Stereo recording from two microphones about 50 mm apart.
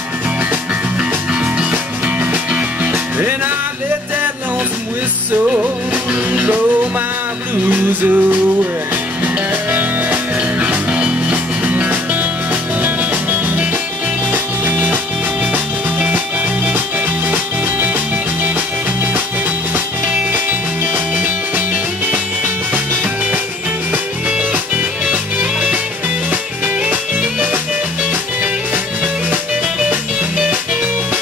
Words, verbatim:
And I let that lonesome whistle blow my blues away.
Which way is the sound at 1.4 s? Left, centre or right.
Right.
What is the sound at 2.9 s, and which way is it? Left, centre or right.
Music, right.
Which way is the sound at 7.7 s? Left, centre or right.
Right.